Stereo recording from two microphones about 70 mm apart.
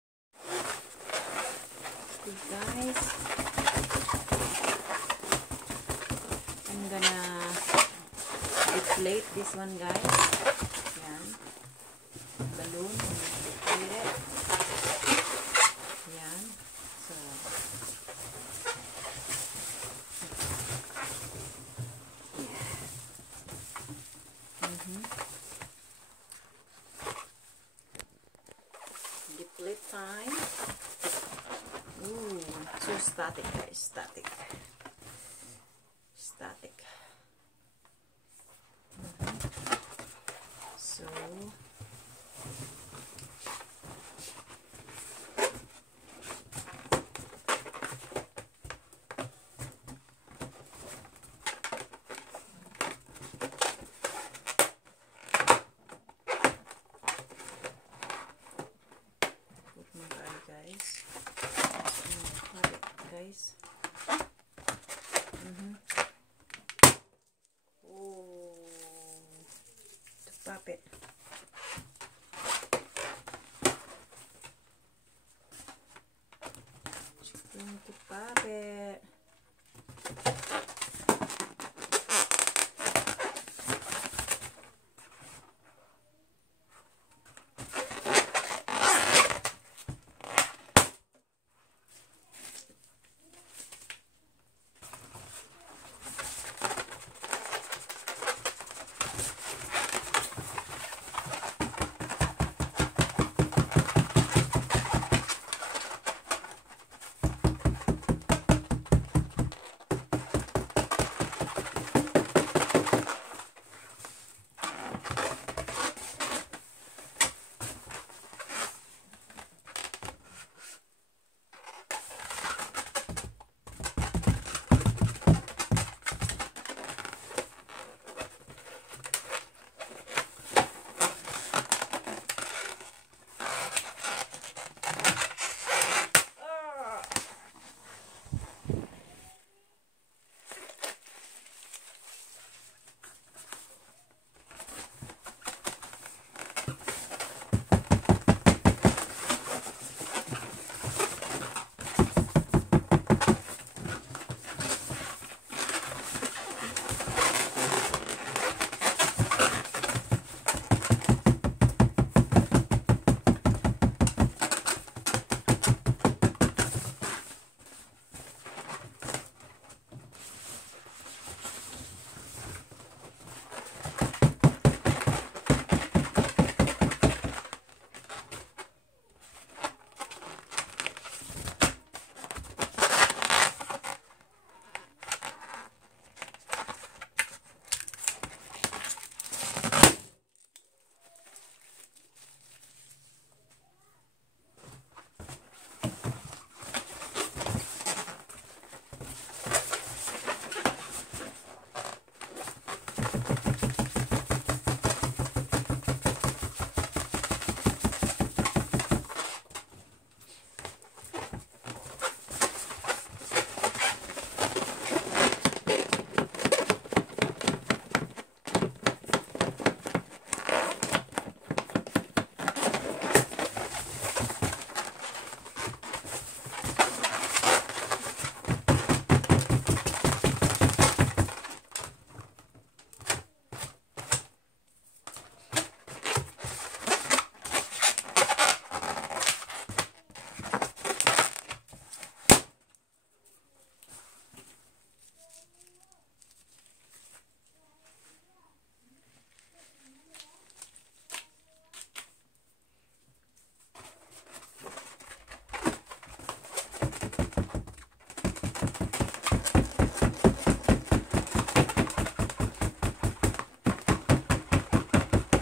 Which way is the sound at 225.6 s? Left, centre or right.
Left.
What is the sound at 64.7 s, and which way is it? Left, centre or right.
Shuffling cards, centre.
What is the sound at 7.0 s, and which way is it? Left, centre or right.
Insect, centre.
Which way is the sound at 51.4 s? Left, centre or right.
Left.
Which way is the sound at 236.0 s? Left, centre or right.
Centre.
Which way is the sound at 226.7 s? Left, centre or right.
Centre.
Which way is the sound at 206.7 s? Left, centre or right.
Left.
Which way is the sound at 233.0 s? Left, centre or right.
Centre.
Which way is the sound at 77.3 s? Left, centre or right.
Centre.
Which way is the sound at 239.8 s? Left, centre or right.
Centre.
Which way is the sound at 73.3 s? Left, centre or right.
Right.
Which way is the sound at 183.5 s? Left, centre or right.
Centre.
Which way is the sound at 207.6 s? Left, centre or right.
Centre.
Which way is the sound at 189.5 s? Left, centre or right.
Centre.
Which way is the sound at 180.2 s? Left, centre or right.
Centre.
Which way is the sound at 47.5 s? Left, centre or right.
Centre.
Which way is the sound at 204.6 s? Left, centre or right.
Left.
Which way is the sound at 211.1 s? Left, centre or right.
Left.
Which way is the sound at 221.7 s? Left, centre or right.
Centre.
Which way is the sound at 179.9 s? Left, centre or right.
Centre.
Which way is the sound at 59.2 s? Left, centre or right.
Centre.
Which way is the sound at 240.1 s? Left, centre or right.
Left.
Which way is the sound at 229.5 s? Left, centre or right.
Centre.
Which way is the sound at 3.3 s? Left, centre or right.
Centre.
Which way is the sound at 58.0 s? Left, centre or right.
Centre.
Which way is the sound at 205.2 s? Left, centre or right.
Left.